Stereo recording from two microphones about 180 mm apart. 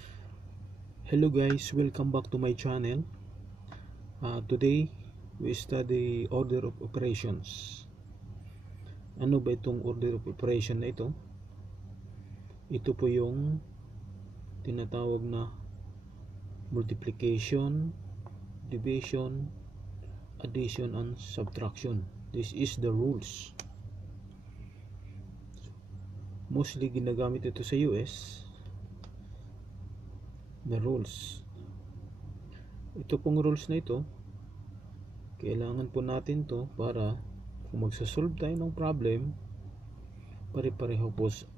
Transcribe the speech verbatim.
Hello guys, welcome back to my channel. Uh, today we study order of operations. Ano ba itong order of operation na ito? Ito po yung tinatawag na multiplication, division, addition, and subtraction. This is the rules. Mostly ginagamit ito sa U S. The rules. Ito pong rules na ito, kailangan po natin to para kung magsasolve tayo ng problem, pare-pareho po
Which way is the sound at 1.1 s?
40° right (ahead or behind).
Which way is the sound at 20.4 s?
35° right (ahead or behind).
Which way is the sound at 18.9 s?
35° right (ahead or behind).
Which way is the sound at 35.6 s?
35° right (ahead or behind).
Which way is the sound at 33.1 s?
35° right (ahead or behind).